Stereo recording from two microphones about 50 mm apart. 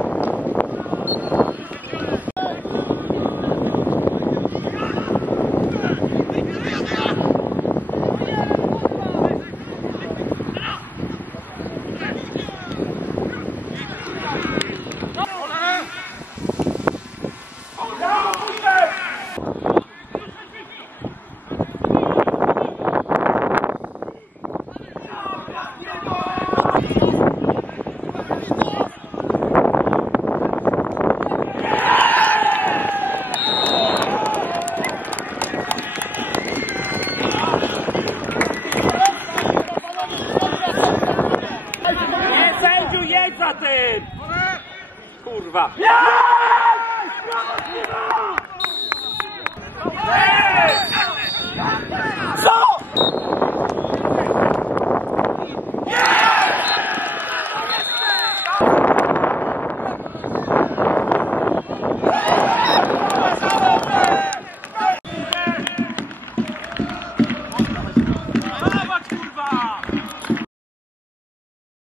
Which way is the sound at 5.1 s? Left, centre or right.
Left.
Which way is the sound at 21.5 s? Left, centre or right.
Right.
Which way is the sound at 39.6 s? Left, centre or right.
Left.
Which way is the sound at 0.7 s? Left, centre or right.
Right.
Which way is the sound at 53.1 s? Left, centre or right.
Left.